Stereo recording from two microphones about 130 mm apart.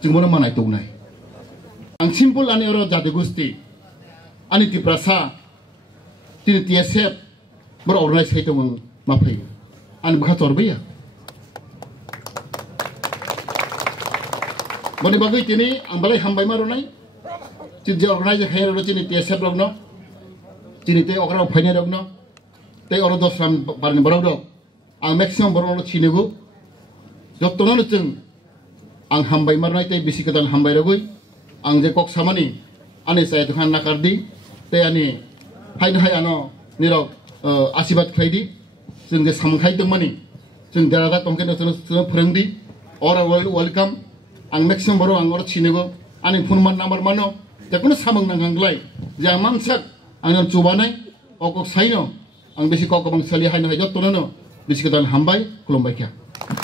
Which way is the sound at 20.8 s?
40° left (ahead or behind).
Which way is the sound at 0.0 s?
40° left (ahead or behind).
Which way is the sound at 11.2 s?
30° left (ahead or behind).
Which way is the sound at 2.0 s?
40° left (ahead or behind).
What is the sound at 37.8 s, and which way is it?
Speech, 40° left (ahead or behind).